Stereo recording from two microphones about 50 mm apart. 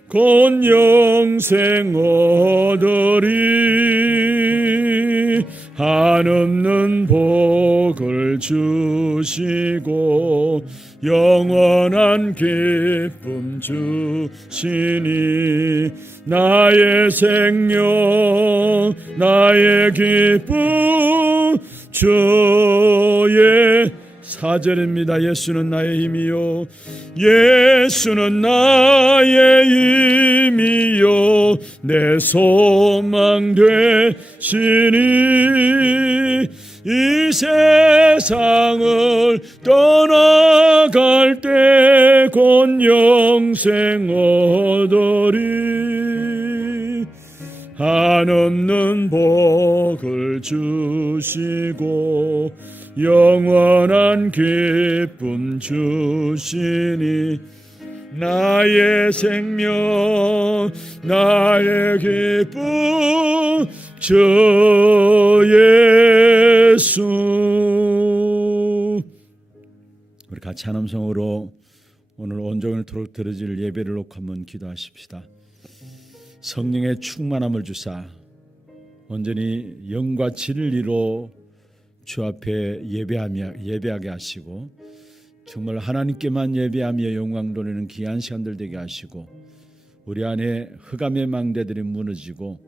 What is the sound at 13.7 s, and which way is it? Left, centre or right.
Music, left.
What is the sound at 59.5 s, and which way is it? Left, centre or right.
Music, centre.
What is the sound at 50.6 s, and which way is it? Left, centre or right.
Music, right.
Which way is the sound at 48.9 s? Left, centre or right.
Left.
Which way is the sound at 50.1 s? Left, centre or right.
Centre.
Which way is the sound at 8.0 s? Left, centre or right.
Centre.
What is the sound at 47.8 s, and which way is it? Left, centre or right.
Music, centre.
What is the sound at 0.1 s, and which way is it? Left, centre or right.
Mantra, right.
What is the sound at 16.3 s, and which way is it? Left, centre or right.
Mantra, right.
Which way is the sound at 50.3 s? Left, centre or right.
Centre.